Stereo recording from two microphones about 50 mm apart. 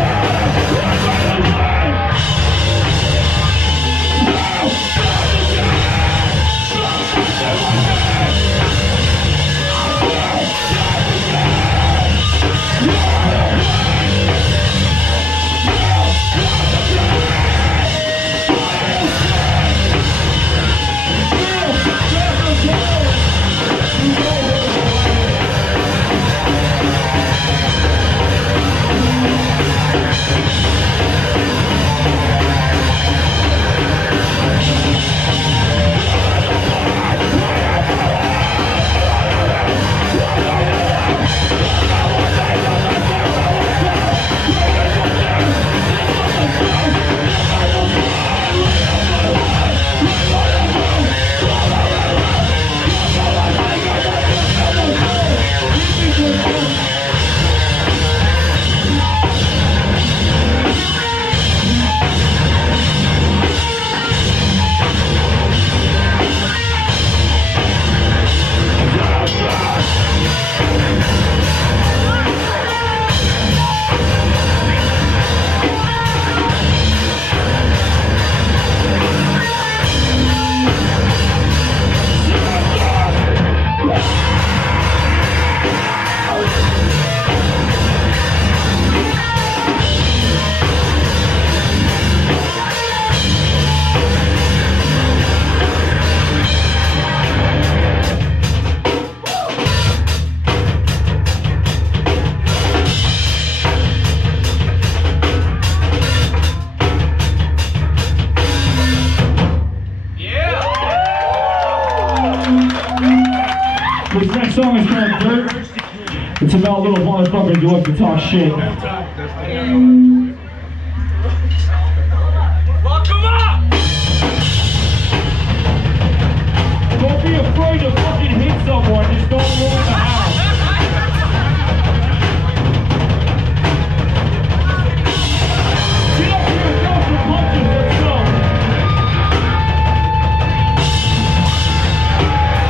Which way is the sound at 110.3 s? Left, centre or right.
Right.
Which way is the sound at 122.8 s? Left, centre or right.
Right.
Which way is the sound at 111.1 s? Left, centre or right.
Right.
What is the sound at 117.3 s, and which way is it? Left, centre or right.
Speech, right.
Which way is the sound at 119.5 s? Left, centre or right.
Right.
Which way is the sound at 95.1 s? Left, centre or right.
Right.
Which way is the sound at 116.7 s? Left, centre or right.
Right.